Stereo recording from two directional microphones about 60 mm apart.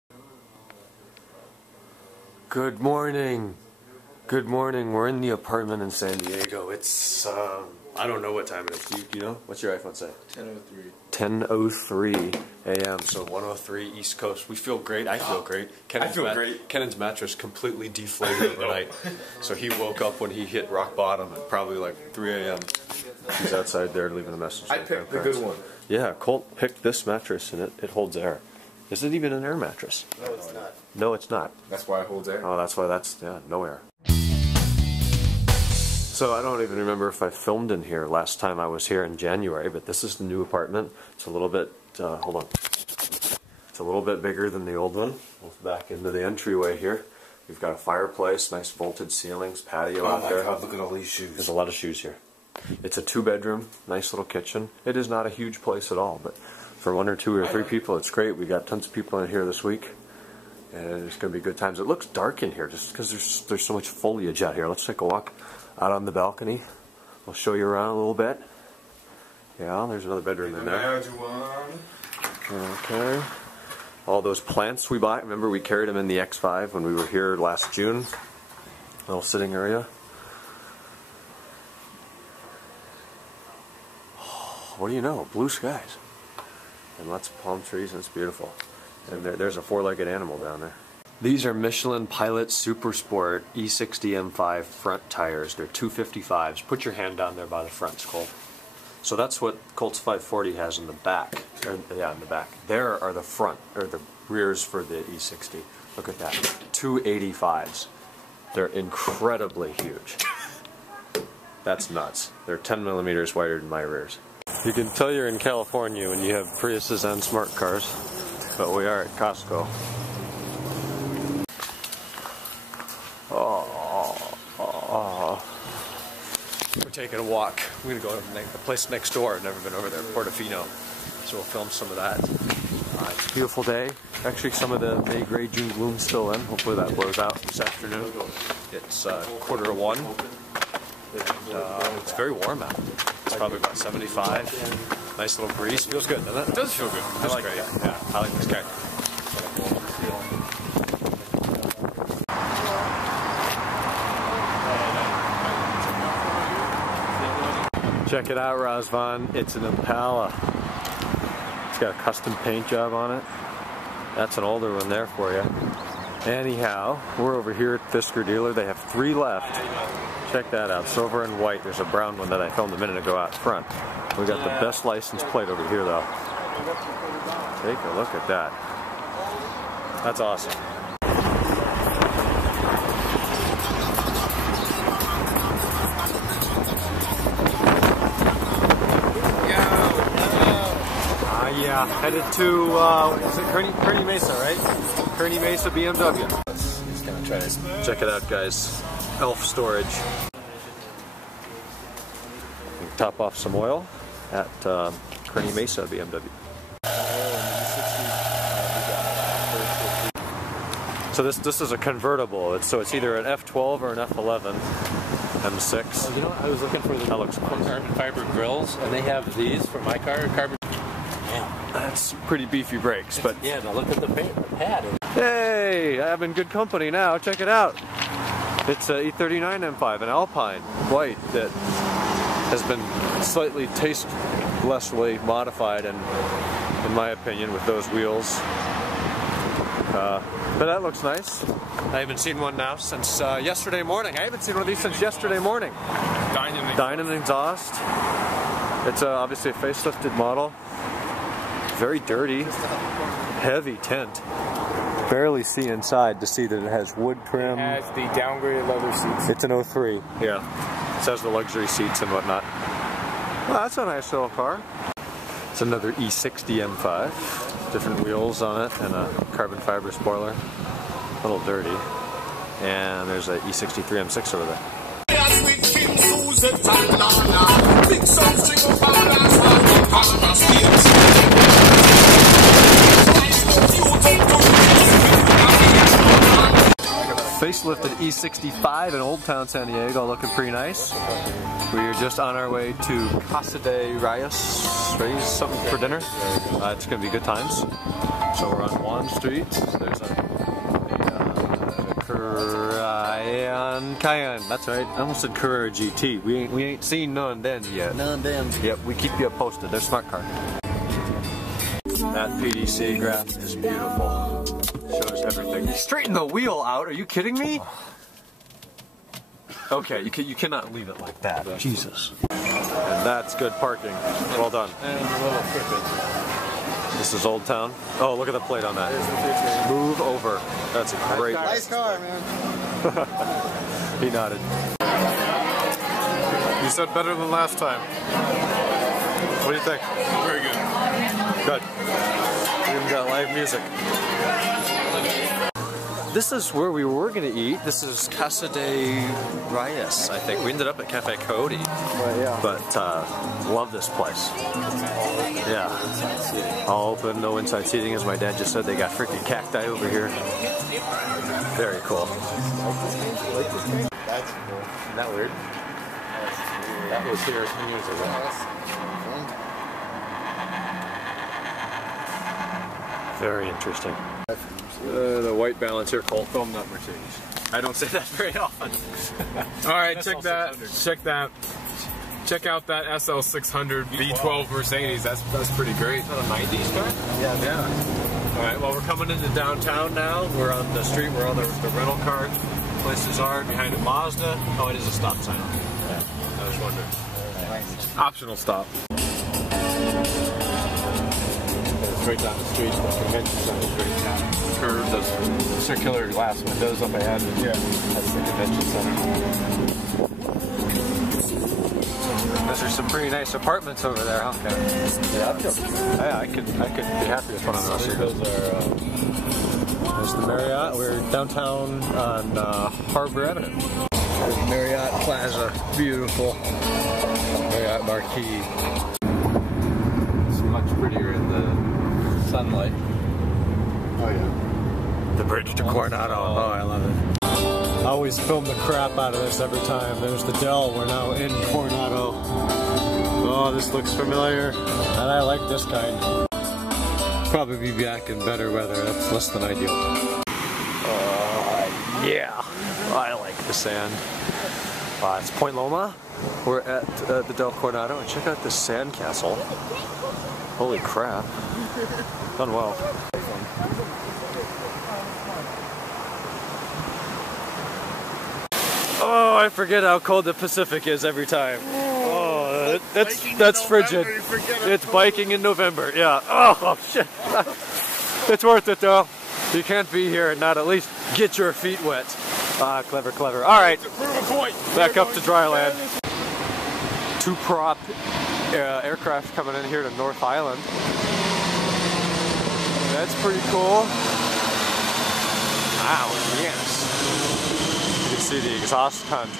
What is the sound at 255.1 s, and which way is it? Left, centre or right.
Speech, left.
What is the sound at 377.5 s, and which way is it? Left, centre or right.
Speech, centre.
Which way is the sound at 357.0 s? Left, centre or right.
Left.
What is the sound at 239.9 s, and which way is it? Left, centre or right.
Speech, left.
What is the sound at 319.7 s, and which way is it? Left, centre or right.
Speech, left.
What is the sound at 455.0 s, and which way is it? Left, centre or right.
Speech, centre.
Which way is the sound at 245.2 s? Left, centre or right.
Centre.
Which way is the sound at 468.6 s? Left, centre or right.
Centre.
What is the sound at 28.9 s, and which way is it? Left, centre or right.
Speech, left.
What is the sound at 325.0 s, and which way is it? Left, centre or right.
Music, right.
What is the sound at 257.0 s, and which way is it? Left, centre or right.
Speech, right.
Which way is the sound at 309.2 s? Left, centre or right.
Left.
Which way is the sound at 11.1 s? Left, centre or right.
Centre.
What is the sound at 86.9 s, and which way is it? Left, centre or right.
Speech, centre.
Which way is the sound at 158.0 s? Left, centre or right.
Centre.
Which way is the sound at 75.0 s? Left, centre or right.
Centre.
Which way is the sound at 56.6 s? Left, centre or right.
Left.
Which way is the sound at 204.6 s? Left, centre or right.
Left.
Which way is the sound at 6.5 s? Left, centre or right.
Centre.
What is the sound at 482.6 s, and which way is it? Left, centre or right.
Speech, left.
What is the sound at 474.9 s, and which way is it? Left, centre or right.
Speech, left.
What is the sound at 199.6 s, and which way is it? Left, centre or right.
Speech, centre.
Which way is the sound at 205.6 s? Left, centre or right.
Centre.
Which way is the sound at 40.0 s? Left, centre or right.
Centre.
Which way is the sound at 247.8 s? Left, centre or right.
Left.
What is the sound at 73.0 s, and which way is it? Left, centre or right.
Speech, centre.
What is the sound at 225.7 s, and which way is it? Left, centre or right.
Speech, centre.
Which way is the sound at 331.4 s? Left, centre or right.
Right.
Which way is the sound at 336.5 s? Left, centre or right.
Centre.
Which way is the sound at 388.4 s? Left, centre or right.
Centre.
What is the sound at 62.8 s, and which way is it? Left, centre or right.
Speech, left.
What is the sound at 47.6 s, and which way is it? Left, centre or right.
Speech, centre.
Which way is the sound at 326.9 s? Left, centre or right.
Centre.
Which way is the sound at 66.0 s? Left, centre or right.
Left.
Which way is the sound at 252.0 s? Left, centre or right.
Left.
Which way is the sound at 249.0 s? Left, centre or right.
Centre.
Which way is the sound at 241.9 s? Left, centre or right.
Centre.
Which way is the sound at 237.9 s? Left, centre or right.
Centre.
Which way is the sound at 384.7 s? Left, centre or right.
Centre.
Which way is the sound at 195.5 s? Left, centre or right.
Centre.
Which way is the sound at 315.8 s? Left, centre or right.
Left.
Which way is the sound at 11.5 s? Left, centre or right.
Left.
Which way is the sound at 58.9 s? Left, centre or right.
Left.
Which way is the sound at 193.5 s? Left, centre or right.
Left.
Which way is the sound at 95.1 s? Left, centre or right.
Centre.